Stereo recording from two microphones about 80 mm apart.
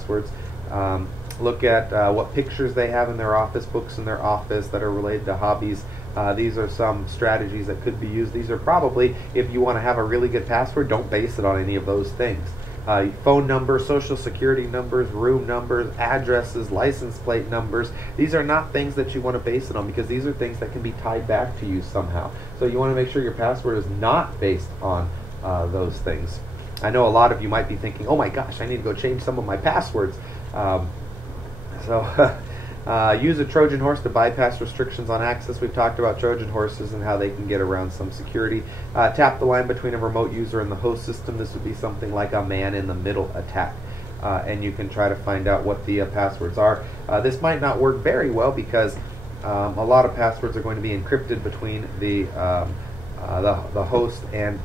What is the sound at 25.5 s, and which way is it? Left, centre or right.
Speech, right.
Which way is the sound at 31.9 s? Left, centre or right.
Right.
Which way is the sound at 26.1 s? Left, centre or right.
Right.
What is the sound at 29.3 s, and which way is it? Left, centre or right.
Speech, right.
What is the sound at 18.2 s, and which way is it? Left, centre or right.
Speech, right.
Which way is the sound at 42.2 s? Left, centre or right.
Right.